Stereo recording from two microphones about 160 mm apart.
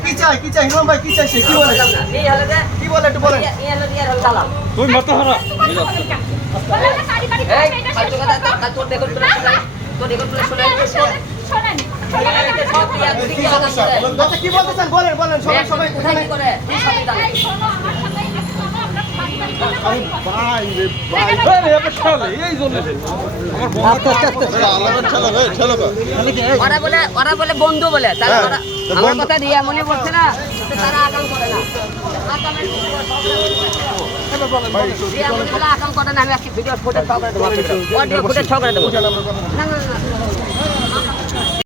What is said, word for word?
কি চাই কি চাই ইমাম ভাই কি চাই সে কি বলে এই হলো যে কি বলে একটু বলেন এই হলো ইয়ার হলো সালাম তুই মত হারা এই ফালতু কথা তোর দেখো তোর দেখো প্লে শুনে শুনেন আচ্ছা কি বলতেছেন বলেন বলেন সবাই সবাই এখানে করে কি সংবিধান শোনো আমার সাথে একটা শোনো আমরা আরে ভাই রে ভাই রে এটা চলে এই জন্য আমার বন্ধু আলাদা চলে ভাই চলো ওরা বলে ওরা বলে বন্ধু বলে তারা আমার কথা দিয়ে মনে পড়ছে না তারা আকাম করে না আকামের ভাই দিয়ে মনে বলে আকাম করে না আমি আজকে ভিডিও ফুটেজ সব করে দেব অডিও ফুটেজ সব করে দেব না না না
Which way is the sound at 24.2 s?
30° right (ahead or behind).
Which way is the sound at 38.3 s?
5° left (ahead or behind).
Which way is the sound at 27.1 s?
15° left (ahead or behind).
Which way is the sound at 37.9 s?
15° left (ahead or behind).